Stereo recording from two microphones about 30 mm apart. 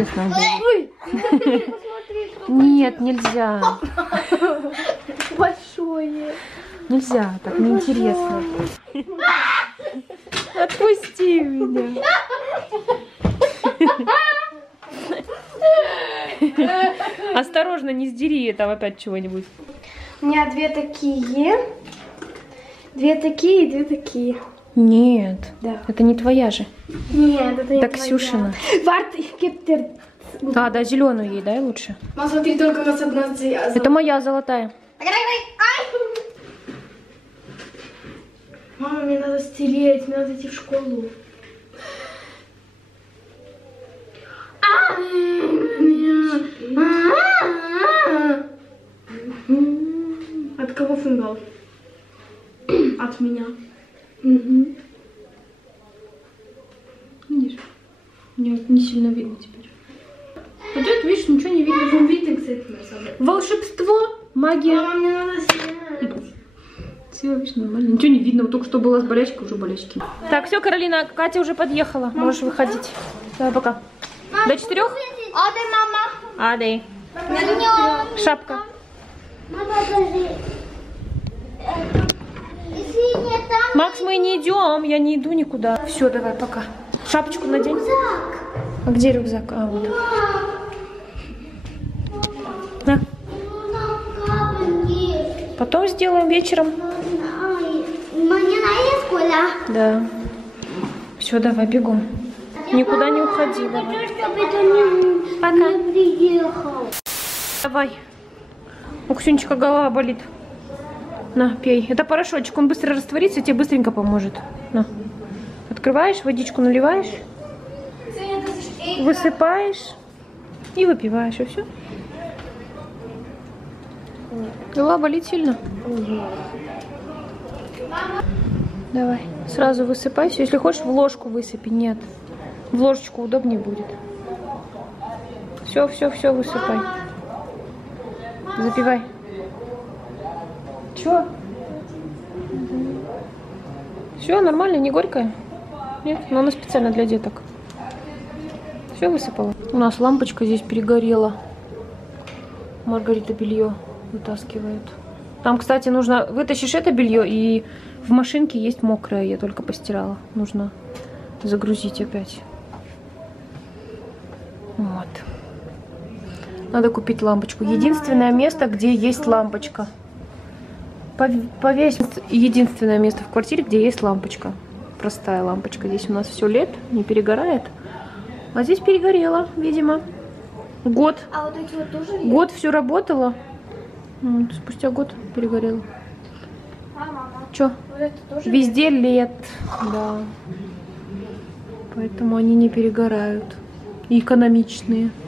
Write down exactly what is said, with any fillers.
Нет, нельзя. Большое. Нельзя, так неинтересно. Отпусти меня. Осторожно, не сдери там опять чего-нибудь. У меня две такие. Две такие и две такие. Нет, да. Это не твоя же. Нет, это не так твоя. Ксюшина. А, да, зеленую ей, дай лучше. Мама, смотри, только у нас одна золотая. Это моя золотая. Мама, мне надо стереть, мне надо идти в школу. От кого фингал? От меня. Угу. Видишь? Мне не сильно видно теперь. Пойдет, видишь, ничего не видно. Вы видите, кстати, на самом деле. Волшебство, магия. Мама, мне надо снять. Все, видишь, нормально. Ничего не видно. Вот только что была с болячкой, уже болячки. Так, все, Каролина, Катя уже подъехала. Мама, можешь выходить. Давай, пока. Мама, до четырех? Адей, мама. Адей. Шапка. Мама, подожди. Макс, мы не идем, я не иду никуда. Все, давай, пока. Шапочку надень. Рюкзак. А где рюкзак? А, вот. На. Потом сделаем вечером. Да. Все, давай, бегом. Никуда не уходи, давай. Пока. Давай. У Ксюнчика голова болит. На, пей. Это порошочек, он быстро растворится и тебе быстренько поможет. На. Открываешь, водичку наливаешь, высыпаешь и выпиваешь, и все. Голова болит сильно? Давай, сразу высыпай все. Если хочешь, в ложку высыпи. Нет, в ложечку удобнее будет. Все, все, все, высыпай. Запивай. Чё? Все нормально, не горькая? Нет, но она специально для деток. Все высыпала. У нас лампочка здесь перегорела. Маргарита белье вытаскивает. Там, кстати, нужно... Вытащишь это белье, и в машинке есть мокрое. Я только постирала. Нужно загрузить опять. Вот. Надо купить лампочку. Единственное место, где есть лампочка. Повесь единственное место в квартире, где есть лампочка. Простая лампочка. Здесь у нас все лет, не перегорает. А здесь перегорело, видимо. Год. А вот эти вот тоже есть? Год все работало. Вот, спустя год перегорело. А, мама. Че? Вот это тоже везде есть? Лет. Да. Поэтому они не перегорают. И экономичные.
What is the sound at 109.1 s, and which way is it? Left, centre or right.
A woman's voice, centre.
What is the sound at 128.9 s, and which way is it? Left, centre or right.
A woman's voice, centre.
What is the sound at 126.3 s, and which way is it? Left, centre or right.
A woman's voice, centre.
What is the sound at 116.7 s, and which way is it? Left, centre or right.
A woman's voice, centre.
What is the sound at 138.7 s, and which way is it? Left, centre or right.
A woman's voice, left.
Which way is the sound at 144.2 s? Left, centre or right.
Left.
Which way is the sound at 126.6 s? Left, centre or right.
Centre.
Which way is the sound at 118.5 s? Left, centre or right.
Centre.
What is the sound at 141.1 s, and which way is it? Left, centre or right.
A woman's voice, centre.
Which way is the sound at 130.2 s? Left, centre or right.
Left.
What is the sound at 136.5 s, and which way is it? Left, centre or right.
A woman's voice, centre.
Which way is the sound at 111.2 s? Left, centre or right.
Centre.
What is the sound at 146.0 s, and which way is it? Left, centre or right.
A woman's voice, left.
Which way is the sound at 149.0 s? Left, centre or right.
Centre.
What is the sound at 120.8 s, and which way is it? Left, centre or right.
A woman's voice, centre.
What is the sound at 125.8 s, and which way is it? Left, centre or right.
Speech, centre.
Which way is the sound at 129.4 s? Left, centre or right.
Left.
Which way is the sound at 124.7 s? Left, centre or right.
Centre.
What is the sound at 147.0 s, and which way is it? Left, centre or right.
A woman's voice, centre.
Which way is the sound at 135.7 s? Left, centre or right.
Left.